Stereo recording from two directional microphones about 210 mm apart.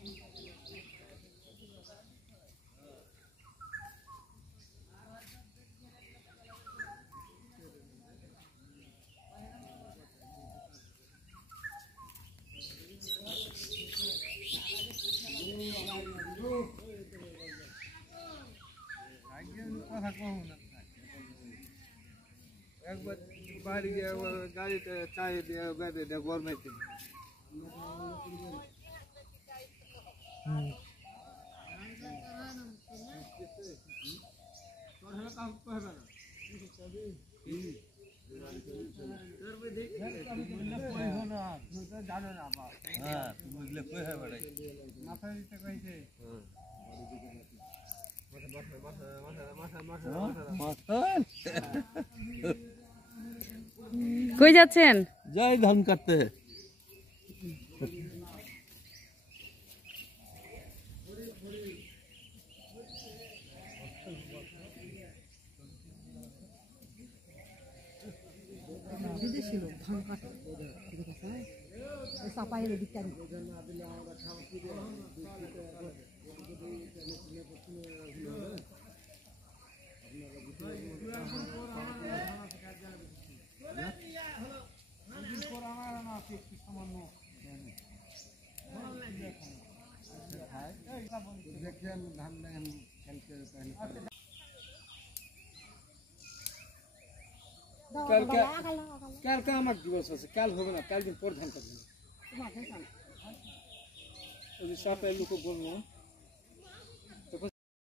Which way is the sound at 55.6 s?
40° left (ahead or behind).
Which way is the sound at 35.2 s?
5° right (ahead or behind).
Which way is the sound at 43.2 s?
5° right (ahead or behind).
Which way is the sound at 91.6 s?
5° left (ahead or behind).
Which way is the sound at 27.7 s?
30° left (ahead or behind).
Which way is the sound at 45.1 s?
10° right (ahead or behind).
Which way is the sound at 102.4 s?
15° left (ahead or behind).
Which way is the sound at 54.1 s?
10° left (ahead or behind).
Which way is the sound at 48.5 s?
10° right (ahead or behind).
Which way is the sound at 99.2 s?
45° left (ahead or behind).